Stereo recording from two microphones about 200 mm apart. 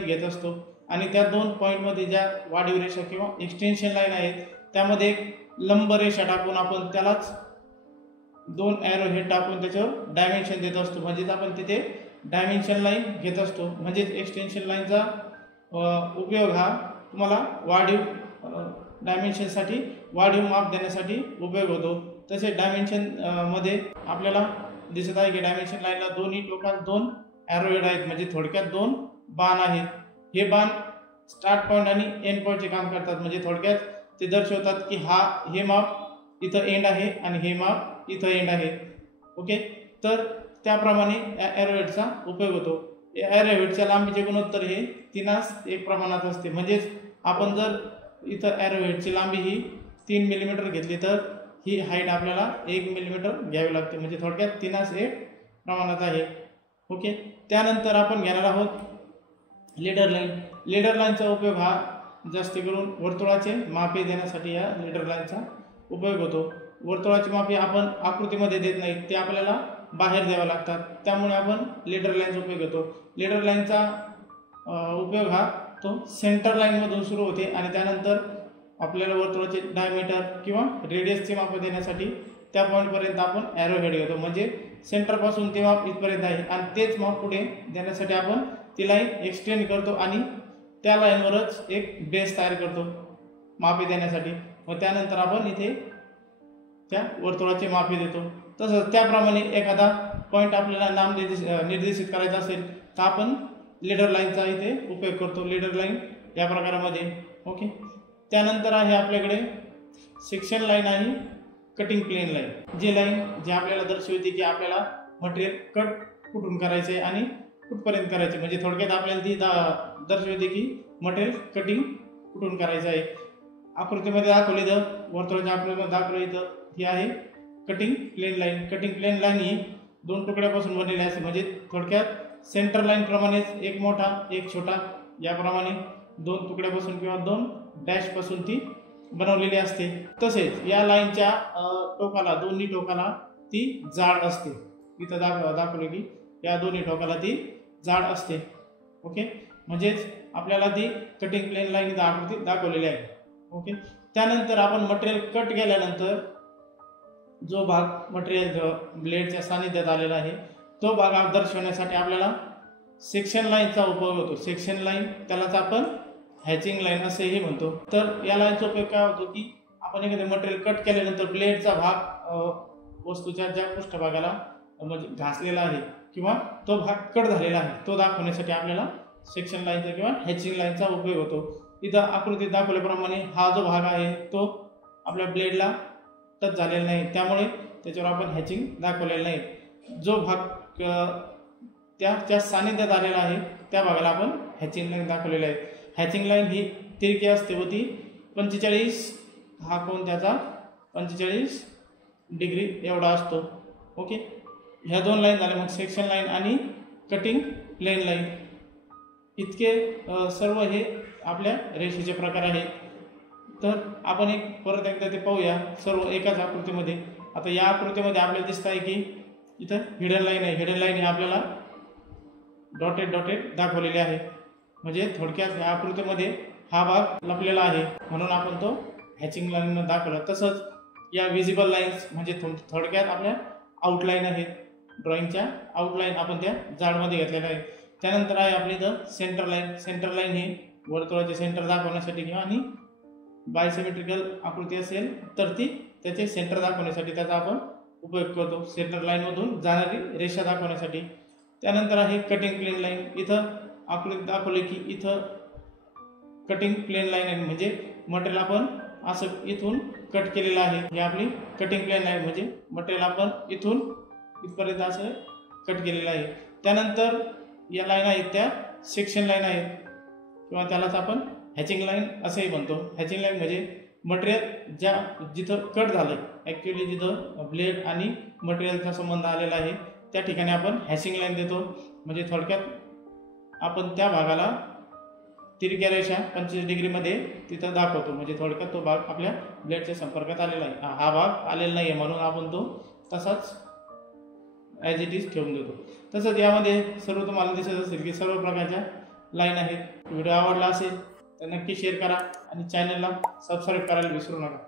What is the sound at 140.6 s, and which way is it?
A man's voice, 35° left (ahead or behind).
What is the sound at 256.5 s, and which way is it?
Speech, 35° left (ahead or behind).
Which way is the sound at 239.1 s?
40° left (ahead or behind).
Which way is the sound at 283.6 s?
35° left (ahead or behind).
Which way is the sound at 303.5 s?
35° left (ahead or behind).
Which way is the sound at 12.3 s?
35° left (ahead or behind).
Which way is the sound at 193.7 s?
35° left (ahead or behind).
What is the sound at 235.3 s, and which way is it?
Speech, 35° left (ahead or behind).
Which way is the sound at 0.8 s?
35° left (ahead or behind).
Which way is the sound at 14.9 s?
35° left (ahead or behind).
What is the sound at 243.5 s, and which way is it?
Speech, 35° left (ahead or behind).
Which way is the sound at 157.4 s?
35° left (ahead or behind).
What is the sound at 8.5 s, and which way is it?
A man's voice, 35° left (ahead or behind).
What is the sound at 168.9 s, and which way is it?
Speech, 35° left (ahead or behind).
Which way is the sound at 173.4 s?
35° left (ahead or behind).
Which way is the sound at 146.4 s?
35° left (ahead or behind).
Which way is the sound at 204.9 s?
35° left (ahead or behind).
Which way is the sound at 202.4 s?
35° left (ahead or behind).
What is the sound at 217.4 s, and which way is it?
A man's voice, 35° left (ahead or behind).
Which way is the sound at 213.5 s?
35° left (ahead or behind).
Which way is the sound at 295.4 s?
40° left (ahead or behind).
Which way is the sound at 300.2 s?
35° left (ahead or behind).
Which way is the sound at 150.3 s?
35° left (ahead or behind).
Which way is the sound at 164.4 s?
35° left (ahead or behind).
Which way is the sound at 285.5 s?
35° left (ahead or behind).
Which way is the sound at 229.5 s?
35° left (ahead or behind).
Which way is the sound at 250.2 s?
35° left (ahead or behind).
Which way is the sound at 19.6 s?
35° left (ahead or behind).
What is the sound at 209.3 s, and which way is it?
A man's voice, 35° left (ahead or behind).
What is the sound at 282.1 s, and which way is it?
A man's voice, 35° left (ahead or behind).